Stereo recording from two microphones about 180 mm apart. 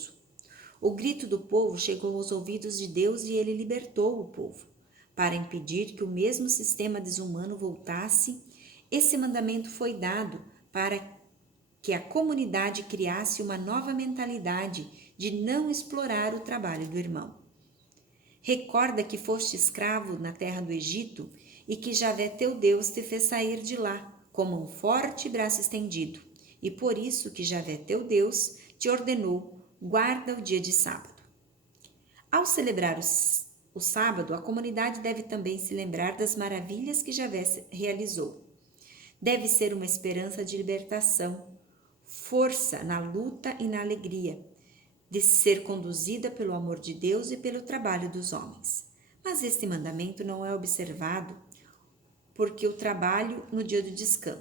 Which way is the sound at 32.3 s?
55° right (ahead or behind).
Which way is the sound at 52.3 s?
55° right (ahead or behind).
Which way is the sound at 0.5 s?
55° right (ahead or behind).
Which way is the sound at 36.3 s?
50° right (ahead or behind).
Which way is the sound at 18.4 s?
55° right (ahead or behind).